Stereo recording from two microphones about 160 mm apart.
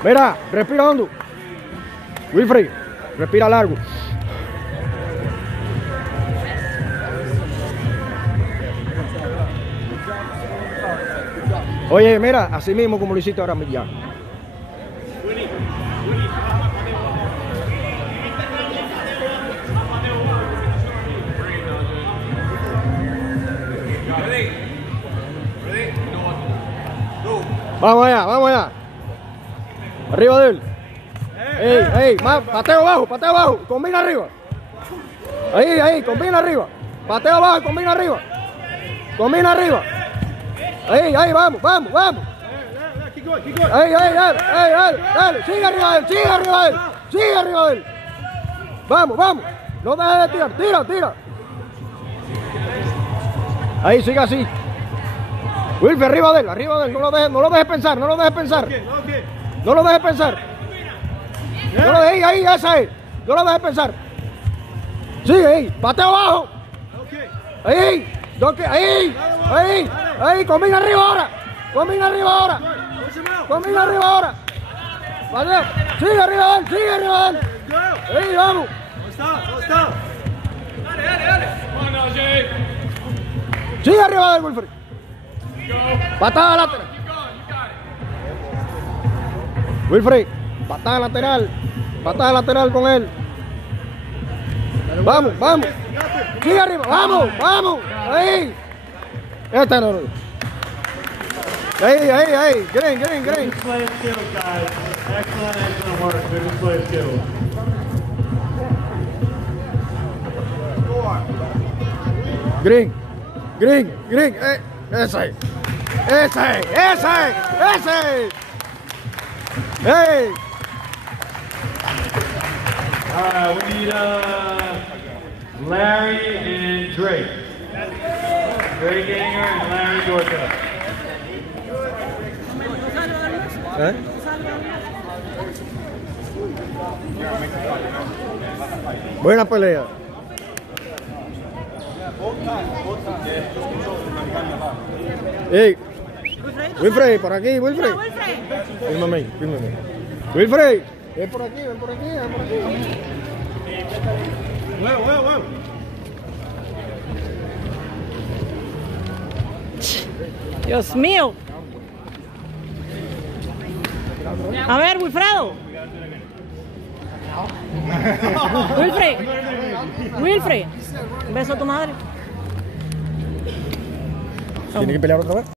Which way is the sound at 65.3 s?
10° right (ahead or behind).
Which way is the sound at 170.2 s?
35° right (ahead or behind).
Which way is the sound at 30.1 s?
10° right (ahead or behind).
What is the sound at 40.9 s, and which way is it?
Speech, 10° right (ahead or behind).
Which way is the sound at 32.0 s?
10° right (ahead or behind).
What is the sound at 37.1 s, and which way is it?
Speech, 10° right (ahead or behind).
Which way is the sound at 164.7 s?
20° right (ahead or behind).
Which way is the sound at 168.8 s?
40° right (ahead or behind).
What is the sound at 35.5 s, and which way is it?
Speech, 10° right (ahead or behind).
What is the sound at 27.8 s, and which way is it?
Speech, 5° right (ahead or behind).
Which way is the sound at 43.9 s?
10° right (ahead or behind).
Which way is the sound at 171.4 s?
5° right (ahead or behind).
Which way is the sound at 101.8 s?
5° right (ahead or behind).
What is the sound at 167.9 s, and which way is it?
Speech, 20° right (ahead or behind).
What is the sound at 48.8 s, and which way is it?
Speech, 15° right (ahead or behind).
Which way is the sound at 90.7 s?
5° left (ahead or behind).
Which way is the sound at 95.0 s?
5° right (ahead or behind).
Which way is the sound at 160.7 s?
20° right (ahead or behind).